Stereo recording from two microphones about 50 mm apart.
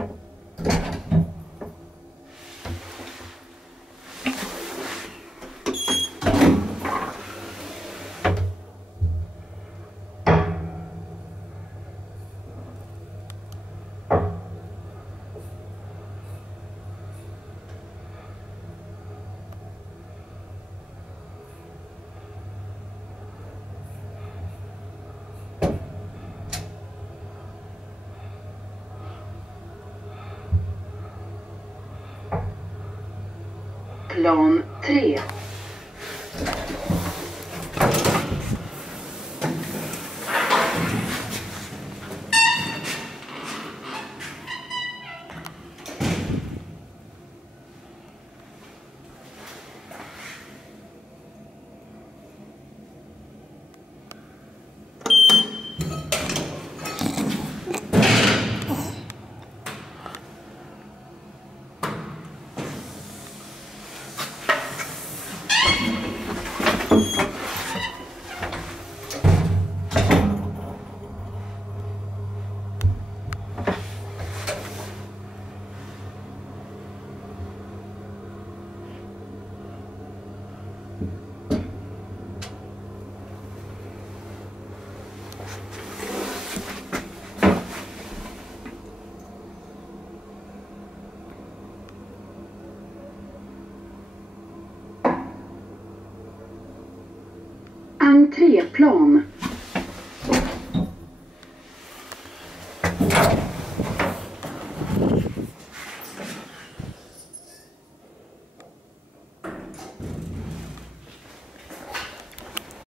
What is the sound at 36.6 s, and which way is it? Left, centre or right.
Drawer open or close, centre.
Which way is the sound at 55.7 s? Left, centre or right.
Centre.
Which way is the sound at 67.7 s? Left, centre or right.
Centre.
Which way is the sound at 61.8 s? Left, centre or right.
Centre.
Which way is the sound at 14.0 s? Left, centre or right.
Centre.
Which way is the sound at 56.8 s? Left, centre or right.
Centre.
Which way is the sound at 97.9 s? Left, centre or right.
Centre.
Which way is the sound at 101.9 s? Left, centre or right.
Centre.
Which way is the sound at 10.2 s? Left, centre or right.
Centre.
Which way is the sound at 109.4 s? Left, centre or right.
Centre.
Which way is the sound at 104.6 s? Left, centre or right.
Centre.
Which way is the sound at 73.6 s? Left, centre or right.
Centre.